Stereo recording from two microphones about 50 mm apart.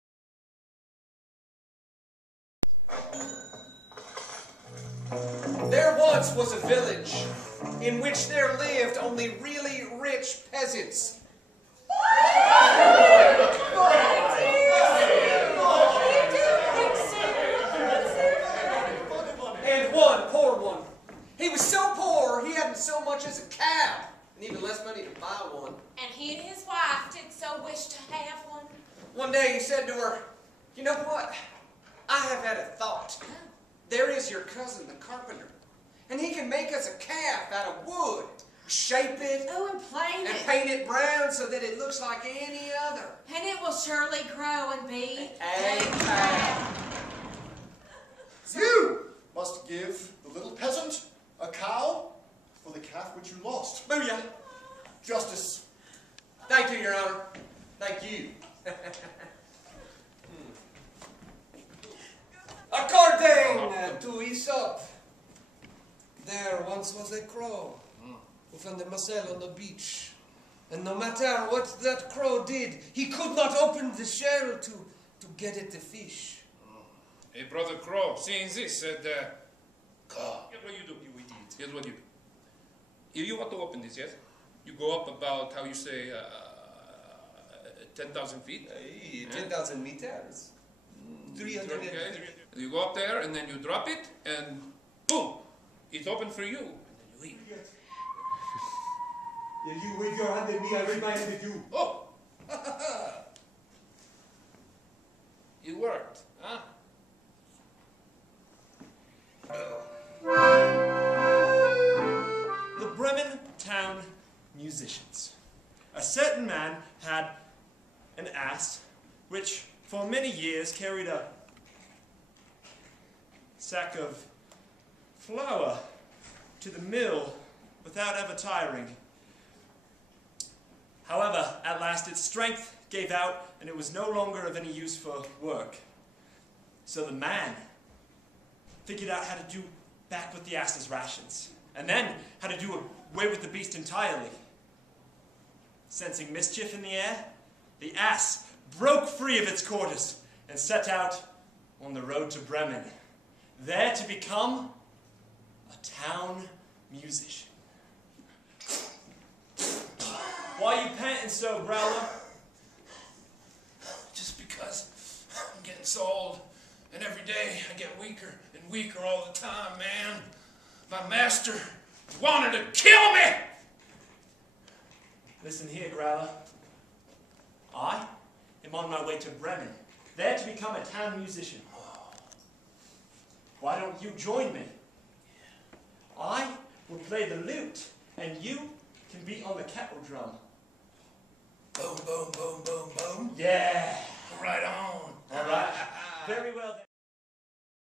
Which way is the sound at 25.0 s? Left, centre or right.
Centre.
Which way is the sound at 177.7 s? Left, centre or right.
Centre.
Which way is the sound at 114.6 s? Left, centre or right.
Centre.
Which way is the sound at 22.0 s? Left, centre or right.
Centre.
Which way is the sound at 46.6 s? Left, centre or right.
Right.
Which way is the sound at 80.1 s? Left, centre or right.
Centre.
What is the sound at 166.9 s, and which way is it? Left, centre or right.
A man's voice, centre.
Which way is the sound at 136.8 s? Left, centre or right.
Centre.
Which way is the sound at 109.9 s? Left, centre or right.
Centre.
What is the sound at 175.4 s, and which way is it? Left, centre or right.
A man's voice, centre.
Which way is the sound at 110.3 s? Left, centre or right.
Centre.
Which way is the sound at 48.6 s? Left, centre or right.
Centre.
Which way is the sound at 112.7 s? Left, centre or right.
Centre.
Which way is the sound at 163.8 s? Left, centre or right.
Centre.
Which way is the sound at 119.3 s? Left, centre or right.
Centre.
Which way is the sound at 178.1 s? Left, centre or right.
Centre.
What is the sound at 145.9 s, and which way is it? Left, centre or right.
A man's voice, centre.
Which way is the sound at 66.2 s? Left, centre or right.
Centre.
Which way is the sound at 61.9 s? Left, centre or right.
Centre.